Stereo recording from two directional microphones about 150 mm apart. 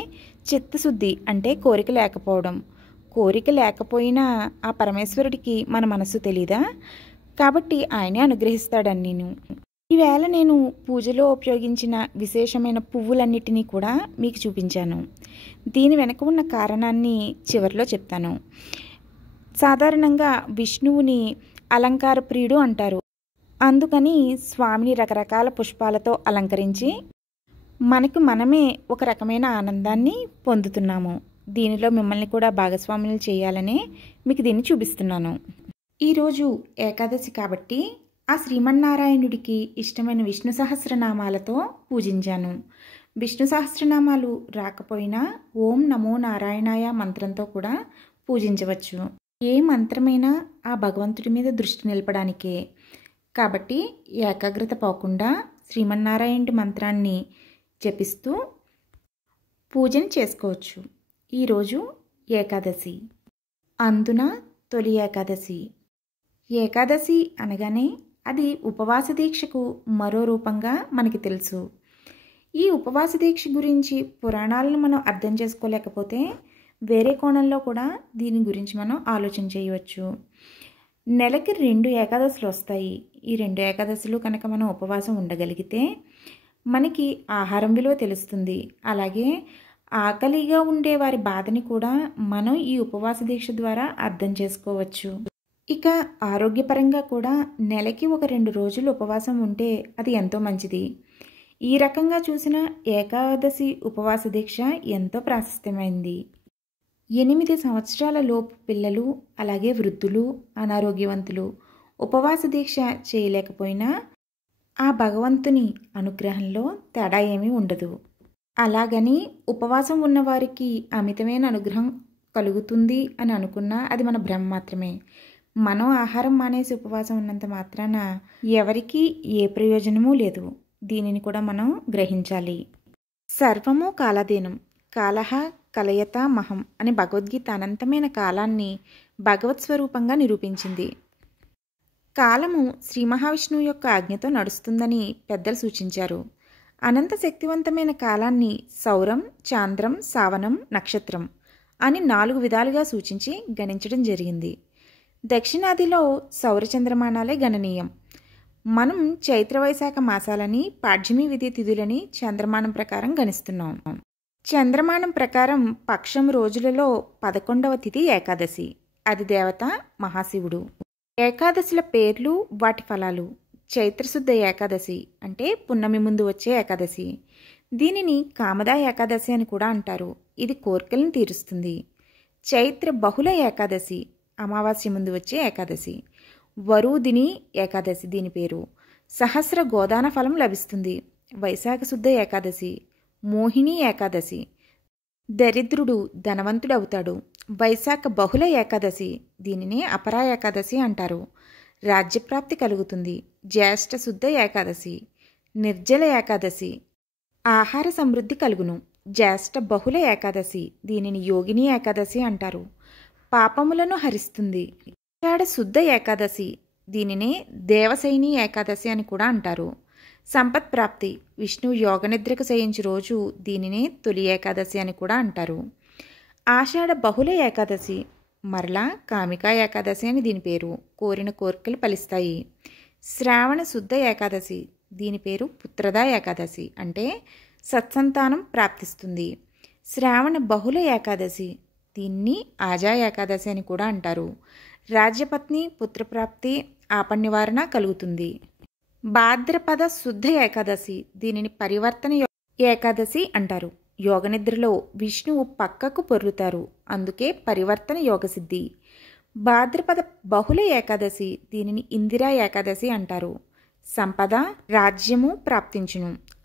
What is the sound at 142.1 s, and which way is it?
A woman's voice, 10° left (ahead or behind).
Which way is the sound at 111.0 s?
15° left (ahead or behind).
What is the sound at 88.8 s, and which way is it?
Speech, 10° left (ahead or behind).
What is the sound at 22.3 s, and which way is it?
Speech, 10° left (ahead or behind).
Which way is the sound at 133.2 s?
10° left (ahead or behind).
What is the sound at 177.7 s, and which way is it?
A woman's voice, 10° left (ahead or behind).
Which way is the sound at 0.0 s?
10° left (ahead or behind).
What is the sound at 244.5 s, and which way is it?
A woman's voice, 5° left (ahead or behind).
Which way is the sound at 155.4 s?
10° left (ahead or behind).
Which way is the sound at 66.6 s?
10° left (ahead or behind).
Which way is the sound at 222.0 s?
5° left (ahead or behind).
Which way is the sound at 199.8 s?
10° left (ahead or behind).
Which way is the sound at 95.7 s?
20° left (ahead or behind).